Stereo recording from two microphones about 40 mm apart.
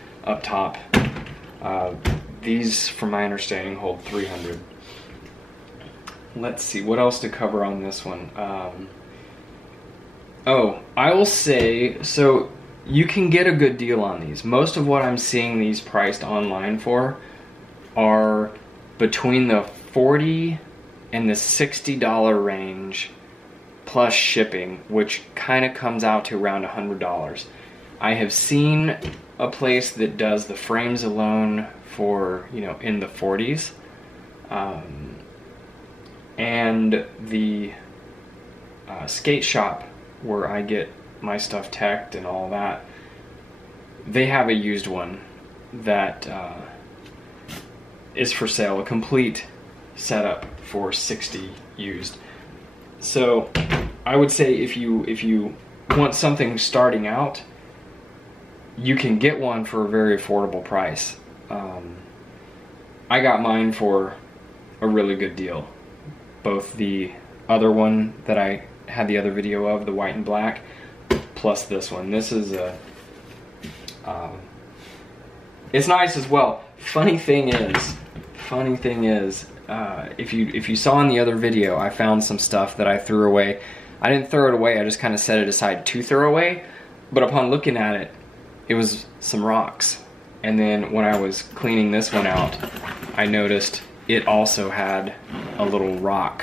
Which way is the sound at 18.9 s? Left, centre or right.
Left.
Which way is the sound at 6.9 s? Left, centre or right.
Centre.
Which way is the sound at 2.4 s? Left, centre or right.
Centre.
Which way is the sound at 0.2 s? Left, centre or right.
Centre.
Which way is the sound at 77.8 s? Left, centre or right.
Centre.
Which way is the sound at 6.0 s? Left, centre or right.
Centre.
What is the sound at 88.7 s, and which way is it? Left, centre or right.
A man's voice, left.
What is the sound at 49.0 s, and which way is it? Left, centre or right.
Speech, left.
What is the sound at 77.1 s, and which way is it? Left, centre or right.
Speech, centre.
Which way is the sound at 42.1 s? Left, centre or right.
Centre.